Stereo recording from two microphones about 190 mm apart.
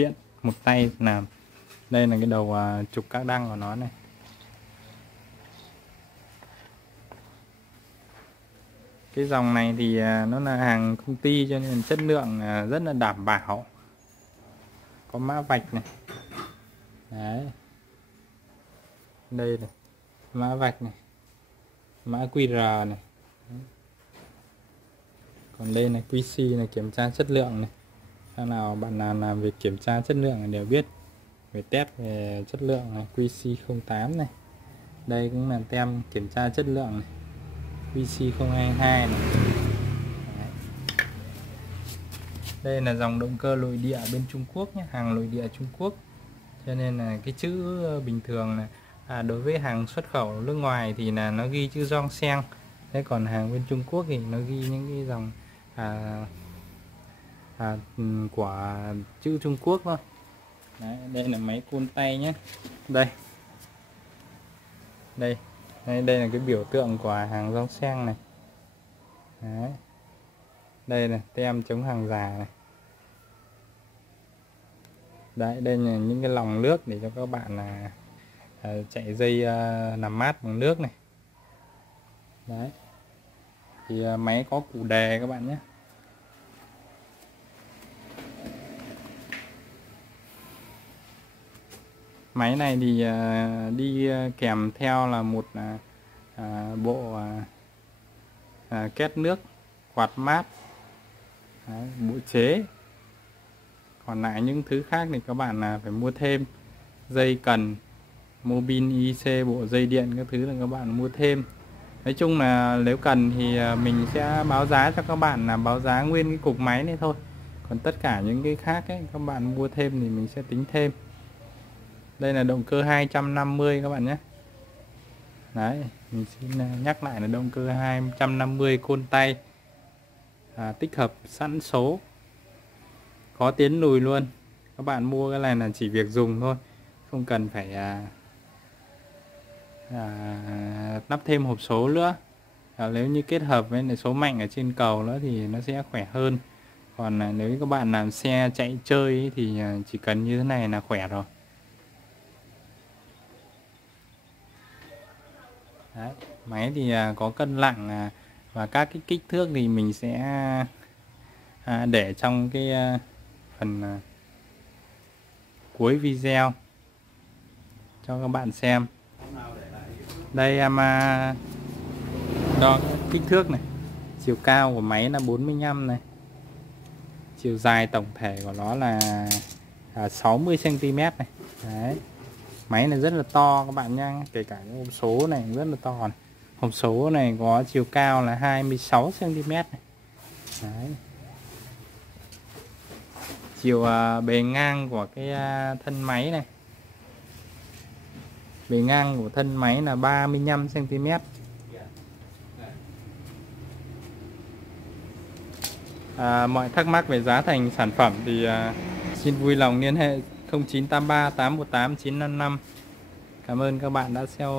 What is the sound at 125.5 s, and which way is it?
Speech, centre (ahead or behind).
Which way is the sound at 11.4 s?
5° right (ahead or behind).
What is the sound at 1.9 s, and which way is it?
Speech, 30° left (ahead or behind).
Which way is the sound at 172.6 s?
30° right (ahead or behind).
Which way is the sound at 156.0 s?
Centre (ahead or behind).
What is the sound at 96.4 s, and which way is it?
Speech, centre (ahead or behind).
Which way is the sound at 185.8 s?
5° right (ahead or behind).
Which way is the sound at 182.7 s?
15° right (ahead or behind).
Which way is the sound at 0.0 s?
50° left (ahead or behind).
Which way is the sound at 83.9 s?
20° left (ahead or behind).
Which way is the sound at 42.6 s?
Centre (ahead or behind).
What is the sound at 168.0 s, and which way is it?
Speech, centre (ahead or behind).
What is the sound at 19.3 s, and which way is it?
Speech, 15° right (ahead or behind).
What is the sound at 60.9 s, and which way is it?
Speech, 30° right (ahead or behind).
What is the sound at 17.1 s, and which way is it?
Speech, 25° right (ahead or behind).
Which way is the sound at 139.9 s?
5° left (ahead or behind).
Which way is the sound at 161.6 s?
Centre (ahead or behind).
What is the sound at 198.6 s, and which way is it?
Speech, 20° right (ahead or behind).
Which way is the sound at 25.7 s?
30° right (ahead or behind).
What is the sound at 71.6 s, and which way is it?
Speech, 15° left (ahead or behind).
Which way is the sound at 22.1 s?
30° right (ahead or behind).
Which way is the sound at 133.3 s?
Centre (ahead or behind).